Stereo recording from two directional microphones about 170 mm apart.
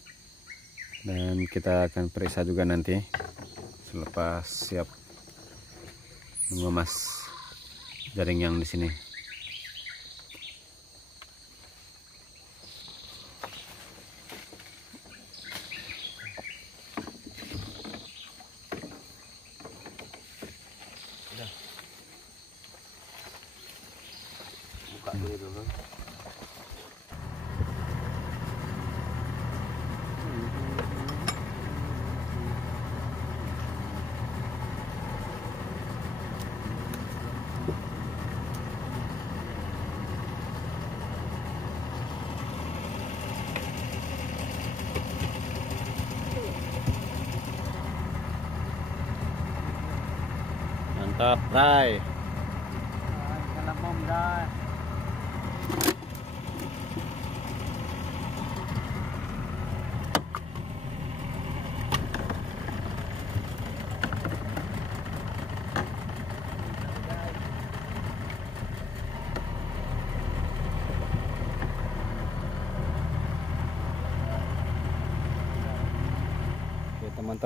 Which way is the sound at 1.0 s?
15° right (ahead or behind).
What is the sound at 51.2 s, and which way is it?
Speech, 35° right (ahead or behind).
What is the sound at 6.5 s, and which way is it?
Speech, 15° right (ahead or behind).